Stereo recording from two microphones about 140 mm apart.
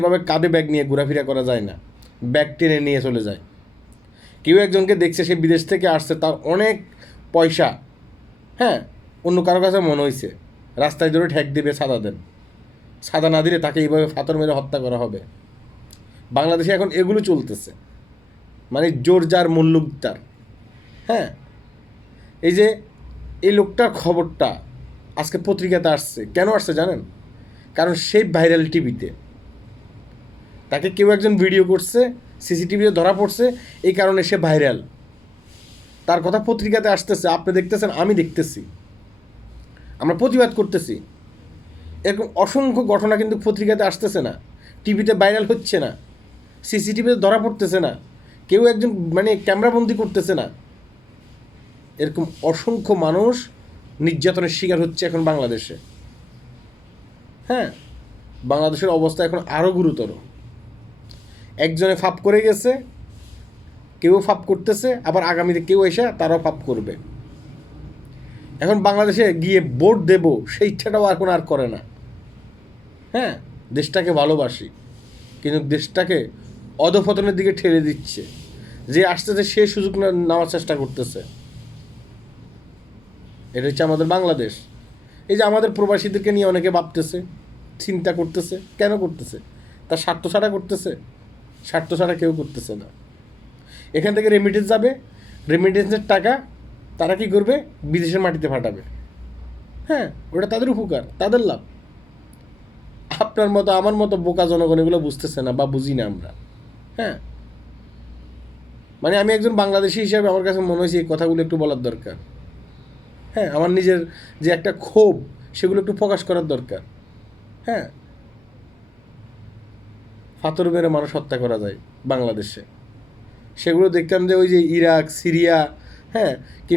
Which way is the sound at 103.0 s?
10° right (ahead or behind).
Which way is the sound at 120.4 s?
15° right (ahead or behind).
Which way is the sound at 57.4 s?
10° right (ahead or behind).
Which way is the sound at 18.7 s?
15° right (ahead or behind).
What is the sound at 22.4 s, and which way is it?
Speech, 15° right (ahead or behind).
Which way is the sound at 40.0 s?
15° right (ahead or behind).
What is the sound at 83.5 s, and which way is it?
Speech, 15° right (ahead or behind).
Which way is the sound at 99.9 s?
10° right (ahead or behind).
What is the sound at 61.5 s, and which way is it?
Speech, 15° right (ahead or behind).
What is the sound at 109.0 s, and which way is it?
A man's voice, 10° right (ahead or behind).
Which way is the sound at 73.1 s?
15° right (ahead or behind).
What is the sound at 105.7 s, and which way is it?
A man's voice, 15° right (ahead or behind).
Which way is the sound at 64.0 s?
15° right (ahead or behind).